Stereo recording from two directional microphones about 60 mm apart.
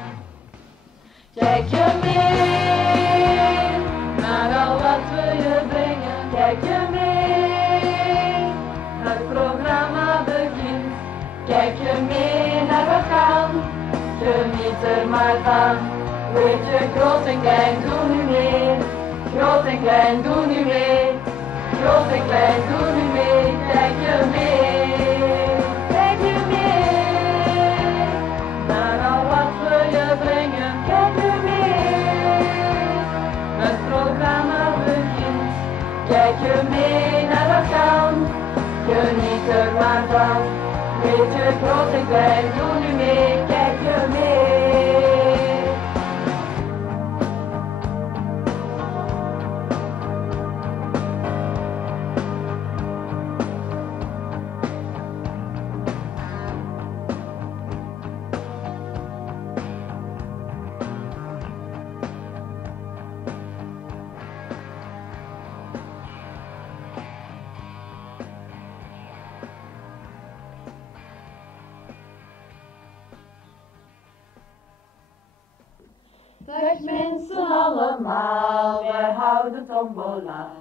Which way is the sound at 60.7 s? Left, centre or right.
Right.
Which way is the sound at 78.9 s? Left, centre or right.
Right.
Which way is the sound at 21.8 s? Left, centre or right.
Right.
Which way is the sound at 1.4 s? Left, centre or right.
Centre.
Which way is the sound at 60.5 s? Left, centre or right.
Right.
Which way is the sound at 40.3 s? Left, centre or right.
Right.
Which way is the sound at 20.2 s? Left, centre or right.
Right.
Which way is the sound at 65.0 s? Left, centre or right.
Right.